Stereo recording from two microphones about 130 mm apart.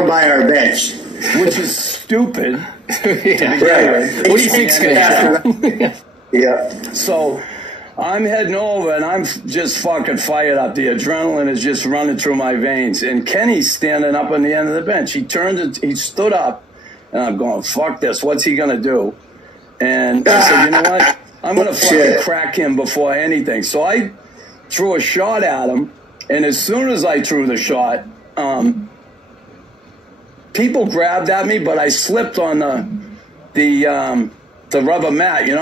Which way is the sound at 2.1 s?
35° right (ahead or behind).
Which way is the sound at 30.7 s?
35° right (ahead or behind).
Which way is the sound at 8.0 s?
35° right (ahead or behind).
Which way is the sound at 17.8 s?
35° right (ahead or behind).